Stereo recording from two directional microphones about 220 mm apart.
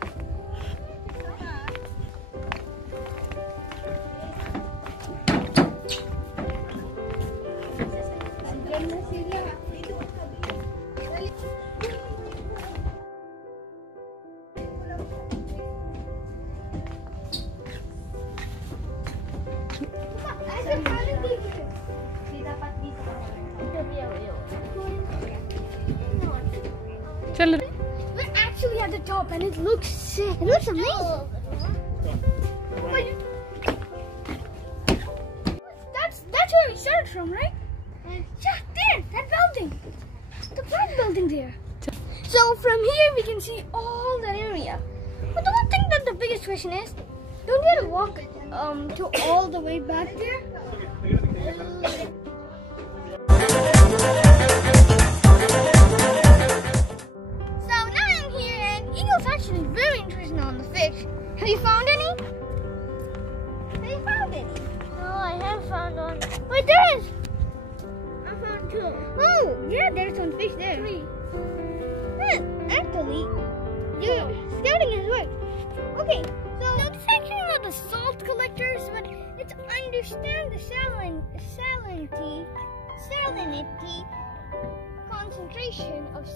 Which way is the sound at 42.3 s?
15° left (ahead or behind).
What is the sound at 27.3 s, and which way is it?
Speech, centre (ahead or behind).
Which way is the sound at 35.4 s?
15° left (ahead or behind).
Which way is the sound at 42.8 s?
Centre (ahead or behind).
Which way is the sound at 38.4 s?
40° left (ahead or behind).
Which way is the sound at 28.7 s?
15° left (ahead or behind).